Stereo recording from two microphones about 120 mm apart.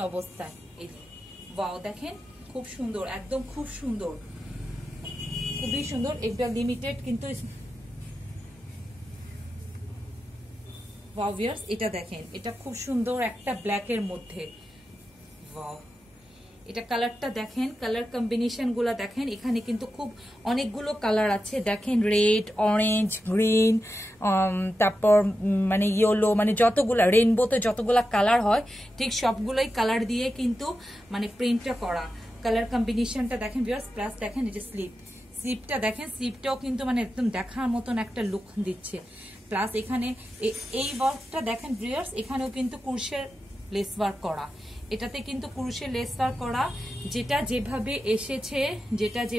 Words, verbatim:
অবস্থায়। এই ওয়াও দেখেন খুব সুন্দর, একদম খুব সুন্দর, খুবই সুন্দর। এটা লিমিটেড কিন্তু ওয়াও ভিউয়ার্স, এটা দেখেন এটা খুব সুন্দর একটা ব্ল্যাকের মধ্যে। ওয়াও, এটা কালারটা দেখেন, কালার কম্বিনেশন গুলা দেখেন। এখানে কিন্তু খুব অনেকগুলো কালার আছে দেখেন, রেড, অরেঞ্জ, গ্রিন, তারপর মানে ইয়েলো, মানে যতগুলা রেইনবোতে যতগুলা কালার হয় ঠিক সবগুলোই কালার দিয়ে কিন্তু মানে প্রিন্টটা করা। কালার কম্বিনেশনটা দেখেন ভিউয়ার্স। প্লাস দেখেন এই যে স্লিপ, স্লিপটা দেখেন, স্লিপটাও কিন্তু মানে একদম দেখার মতন একটা লুক দিচ্ছে। প্লাস এখানে এই ওয়ার্কটা দেখেন ভিউয়ার্স, এখানেও কিন্তু কুরশের লেস ওয়ার্ক করা, এটাতে কিন্তু কুরশের লেস ওয়ার্ক করা, যেটা যেভাবে এসেছে, যেটা যে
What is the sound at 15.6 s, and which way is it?
Speech, centre (ahead or behind).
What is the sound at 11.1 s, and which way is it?
A woman's voice, 45° right (ahead or behind).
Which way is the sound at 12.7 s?
20° right (ahead or behind).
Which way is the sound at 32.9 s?
5° right (ahead or behind).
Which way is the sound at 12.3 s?
40° right (ahead or behind).